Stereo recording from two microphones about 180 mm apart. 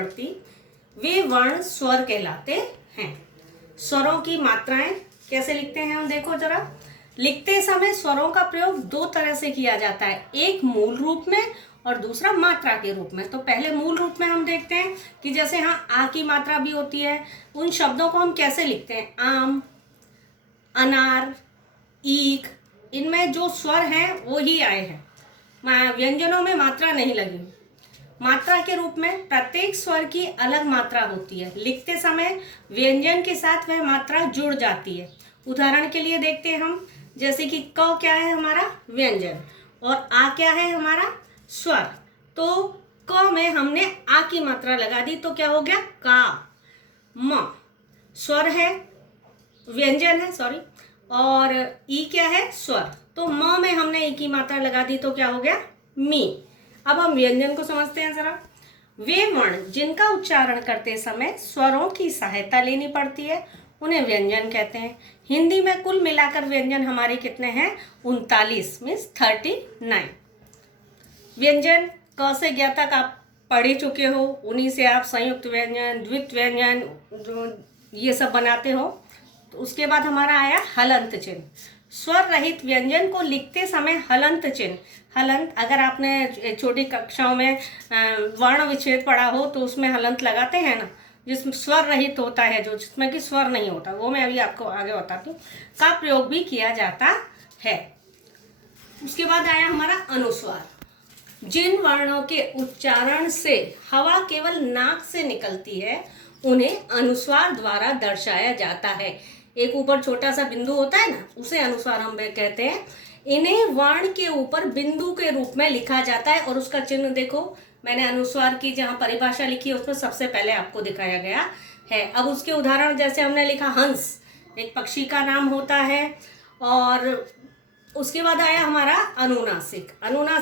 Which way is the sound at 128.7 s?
65° left (ahead or behind).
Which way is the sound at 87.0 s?
70° left (ahead or behind).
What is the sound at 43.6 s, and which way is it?
Speech, 70° left (ahead or behind).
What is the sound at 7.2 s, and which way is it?
A woman's voice, 70° left (ahead or behind).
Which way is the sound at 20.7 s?
70° left (ahead or behind).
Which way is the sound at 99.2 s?
65° left (ahead or behind).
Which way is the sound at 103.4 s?
60° left (ahead or behind).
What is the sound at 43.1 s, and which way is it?
A woman's voice, 70° left (ahead or behind).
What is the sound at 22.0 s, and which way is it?
A woman's voice, 75° left (ahead or behind).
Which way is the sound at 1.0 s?
60° left (ahead or behind).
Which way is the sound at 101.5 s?
60° left (ahead or behind).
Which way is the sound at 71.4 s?
65° left (ahead or behind).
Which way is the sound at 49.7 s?
75° left (ahead or behind).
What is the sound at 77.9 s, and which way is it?
A woman's voice, 65° left (ahead or behind).